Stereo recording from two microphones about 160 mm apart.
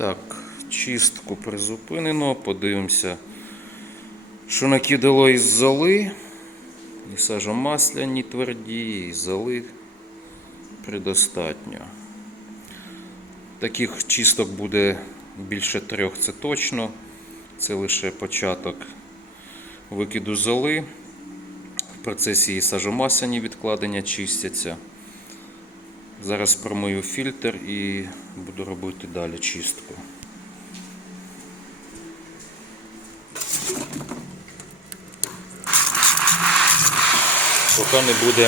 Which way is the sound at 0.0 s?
15° left (ahead or behind).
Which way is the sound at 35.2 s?
10° left (ahead or behind).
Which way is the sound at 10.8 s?
15° left (ahead or behind).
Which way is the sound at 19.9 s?
10° left (ahead or behind).